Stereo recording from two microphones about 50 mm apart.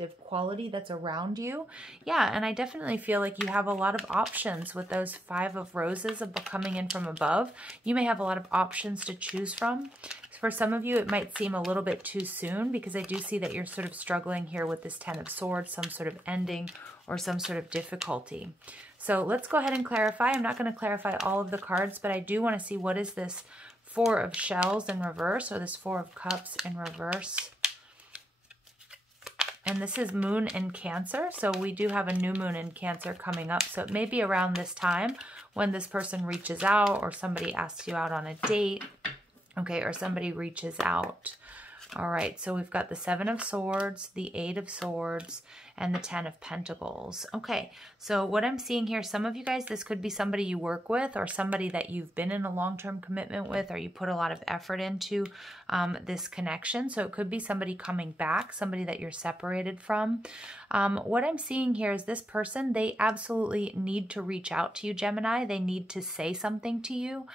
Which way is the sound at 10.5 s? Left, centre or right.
Right.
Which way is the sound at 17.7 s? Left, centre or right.
Right.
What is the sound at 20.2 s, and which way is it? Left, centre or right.
Speech, right.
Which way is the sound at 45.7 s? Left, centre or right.
Centre.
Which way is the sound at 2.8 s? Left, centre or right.
Right.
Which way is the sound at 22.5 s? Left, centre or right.
Right.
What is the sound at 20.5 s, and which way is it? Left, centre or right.
Speech, right.